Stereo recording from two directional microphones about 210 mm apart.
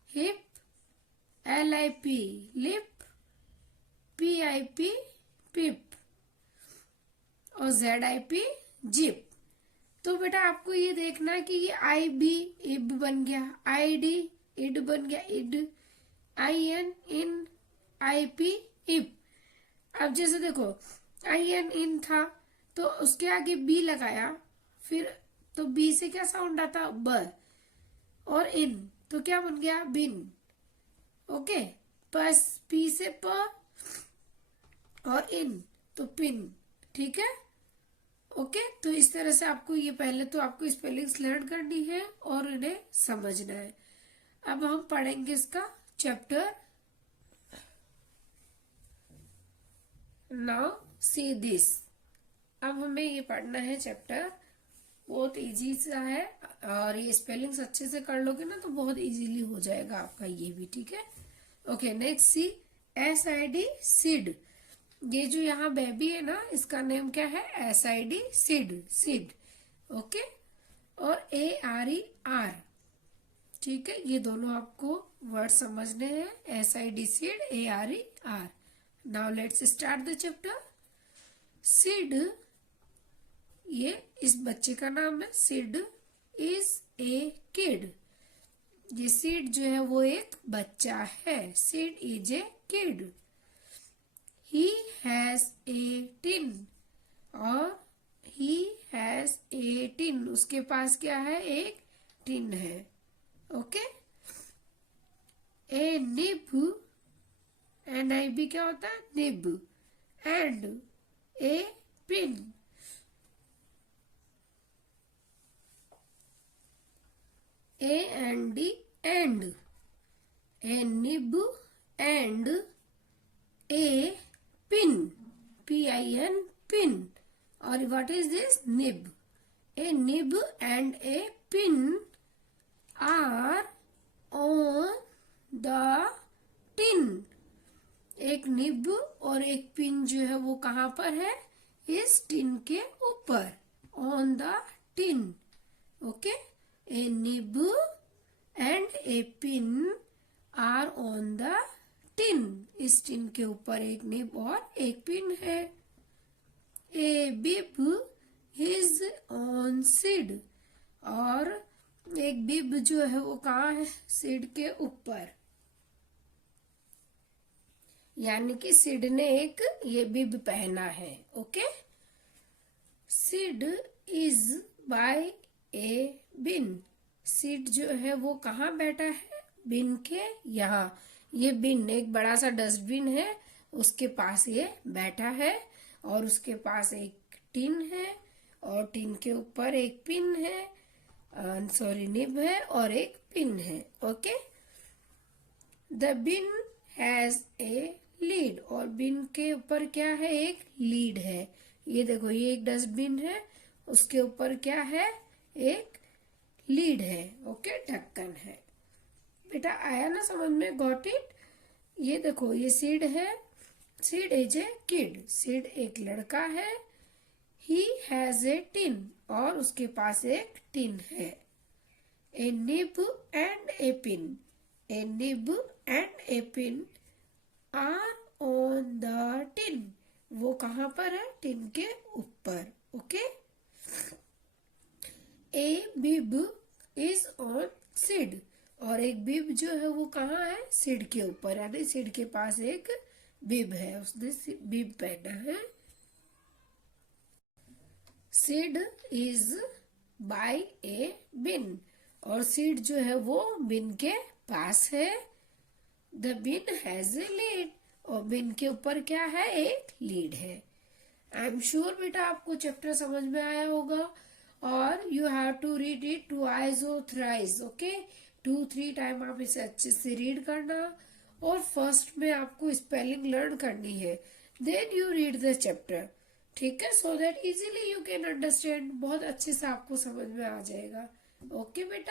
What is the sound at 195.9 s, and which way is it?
A woman's voice, 45° right (ahead or behind).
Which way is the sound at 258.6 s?
40° right (ahead or behind).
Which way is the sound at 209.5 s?
45° right (ahead or behind).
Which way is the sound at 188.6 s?
40° right (ahead or behind).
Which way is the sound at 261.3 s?
45° right (ahead or behind).